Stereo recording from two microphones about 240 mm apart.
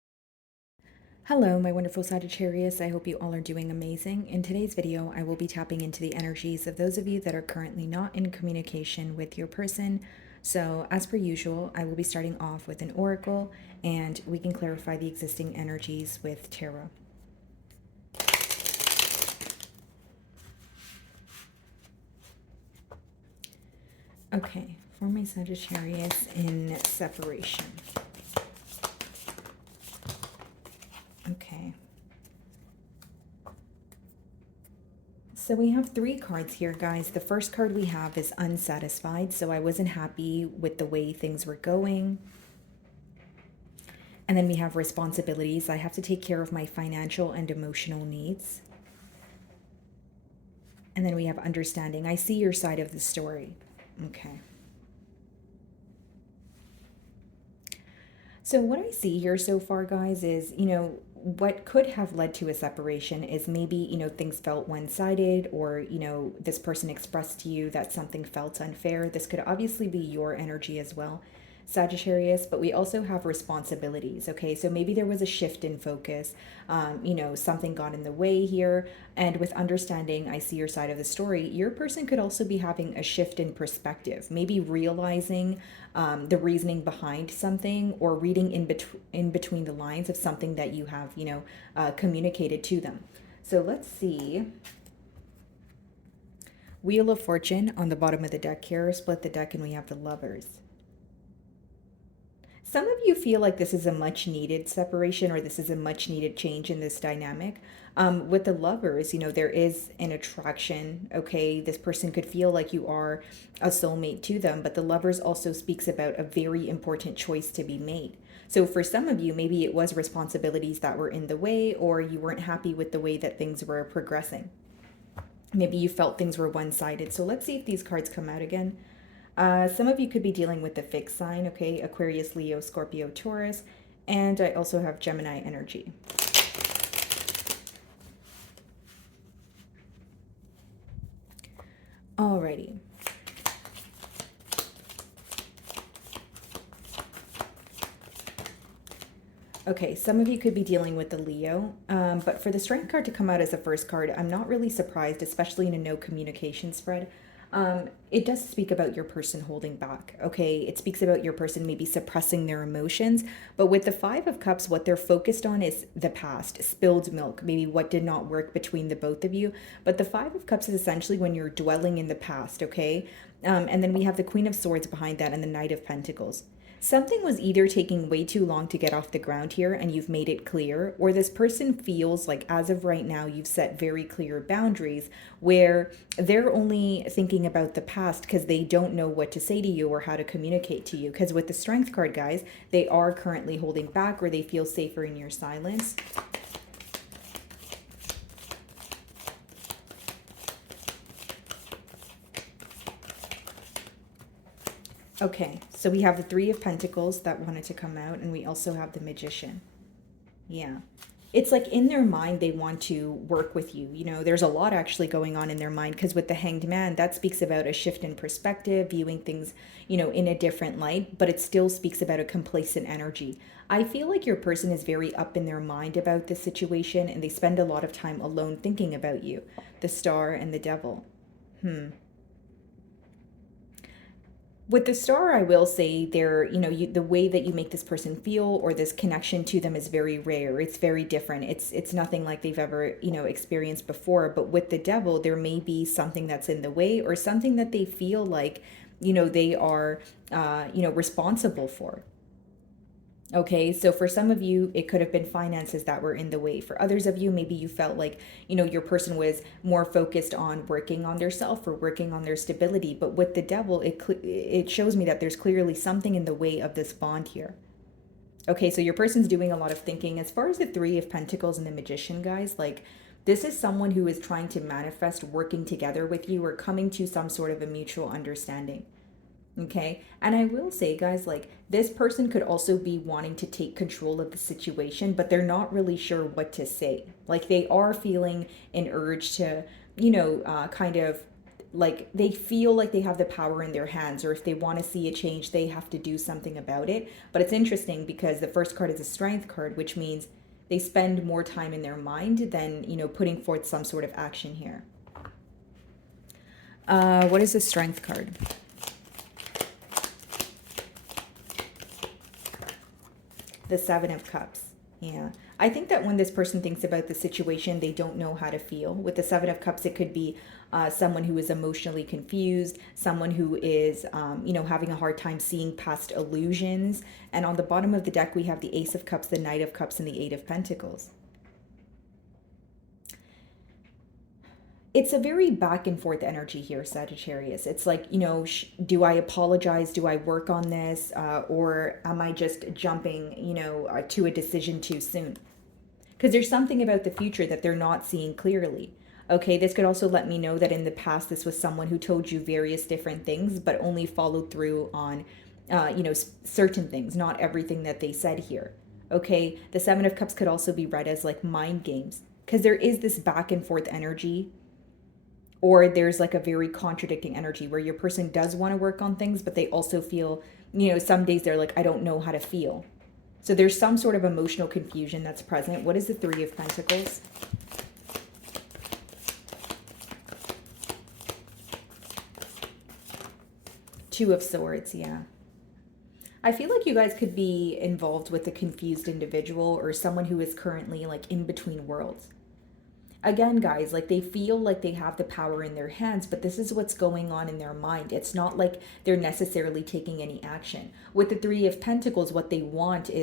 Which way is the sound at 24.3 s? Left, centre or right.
Left.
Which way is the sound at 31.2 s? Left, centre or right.
Left.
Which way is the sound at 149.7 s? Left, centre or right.
Left.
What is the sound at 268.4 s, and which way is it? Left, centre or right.
Speech, left.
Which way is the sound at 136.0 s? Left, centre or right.
Left.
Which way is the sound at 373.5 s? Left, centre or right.
Left.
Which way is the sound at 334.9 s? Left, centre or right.
Left.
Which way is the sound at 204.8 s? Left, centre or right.
Left.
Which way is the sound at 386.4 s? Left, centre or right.
Left.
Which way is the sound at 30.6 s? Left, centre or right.
Left.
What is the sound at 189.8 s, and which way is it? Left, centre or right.
Speech, left.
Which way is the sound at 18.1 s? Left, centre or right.
Left.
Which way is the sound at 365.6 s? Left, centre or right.
Left.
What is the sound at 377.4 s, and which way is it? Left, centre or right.
Shuffling cards, left.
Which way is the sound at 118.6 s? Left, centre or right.
Left.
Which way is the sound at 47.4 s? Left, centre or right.
Left.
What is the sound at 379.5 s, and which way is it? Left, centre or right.
Shuffling cards, left.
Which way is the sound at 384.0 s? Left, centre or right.
Left.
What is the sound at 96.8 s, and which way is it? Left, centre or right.
A woman's voice, left.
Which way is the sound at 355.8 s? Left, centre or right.
Left.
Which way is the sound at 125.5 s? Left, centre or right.
Left.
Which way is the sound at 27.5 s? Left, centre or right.
Left.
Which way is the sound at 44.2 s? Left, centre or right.
Left.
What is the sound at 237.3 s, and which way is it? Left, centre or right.
Speech, left.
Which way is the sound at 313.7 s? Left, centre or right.
Left.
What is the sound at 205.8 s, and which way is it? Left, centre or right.
Speech, left.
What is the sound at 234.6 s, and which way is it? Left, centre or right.
Speech, left.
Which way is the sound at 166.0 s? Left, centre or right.
Left.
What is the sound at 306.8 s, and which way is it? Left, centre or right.
Speech, left.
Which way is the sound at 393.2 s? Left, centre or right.
Left.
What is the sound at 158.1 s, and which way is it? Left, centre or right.
A woman's voice, left.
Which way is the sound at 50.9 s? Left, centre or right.
Left.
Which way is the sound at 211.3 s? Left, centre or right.
Left.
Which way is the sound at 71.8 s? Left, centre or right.
Left.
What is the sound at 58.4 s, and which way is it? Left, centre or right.
Speech, left.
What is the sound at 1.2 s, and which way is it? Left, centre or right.
A woman's voice, left.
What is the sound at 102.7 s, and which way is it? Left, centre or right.
A woman's voice, left.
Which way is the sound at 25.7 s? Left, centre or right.
Left.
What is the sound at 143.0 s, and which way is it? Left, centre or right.
Shuffling cards, left.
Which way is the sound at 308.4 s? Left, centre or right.
Left.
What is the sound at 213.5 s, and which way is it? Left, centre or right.
Speech, left.